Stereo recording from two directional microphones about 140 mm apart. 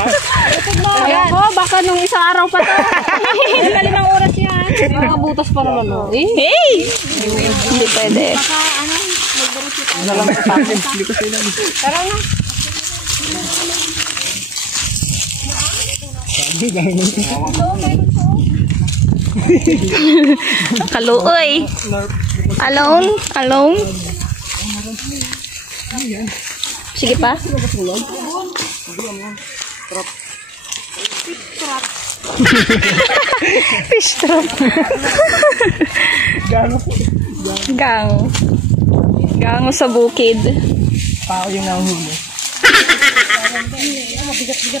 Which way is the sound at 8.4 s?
Centre (ahead or behind).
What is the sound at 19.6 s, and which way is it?
Speech, 30° left (ahead or behind).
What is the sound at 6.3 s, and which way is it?
Speech, 45° left (ahead or behind).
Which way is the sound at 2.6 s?
5° right (ahead or behind).